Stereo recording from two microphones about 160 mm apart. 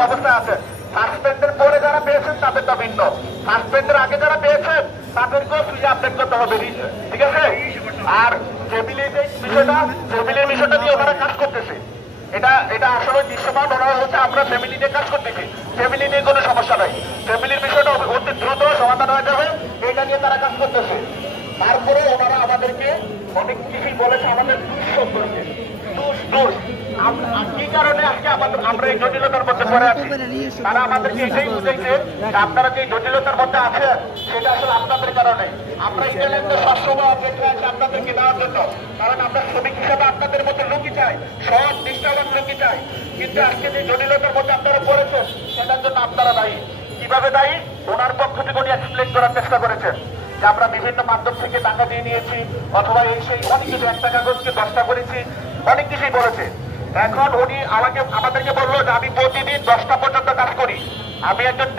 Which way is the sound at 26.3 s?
40° left (ahead or behind).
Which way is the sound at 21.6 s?
55° left (ahead or behind).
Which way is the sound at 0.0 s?
5° right (ahead or behind).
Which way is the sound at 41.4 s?
90° right.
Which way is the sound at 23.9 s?
55° left (ahead or behind).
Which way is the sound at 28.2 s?
15° left (ahead or behind).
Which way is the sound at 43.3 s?
70° right (ahead or behind).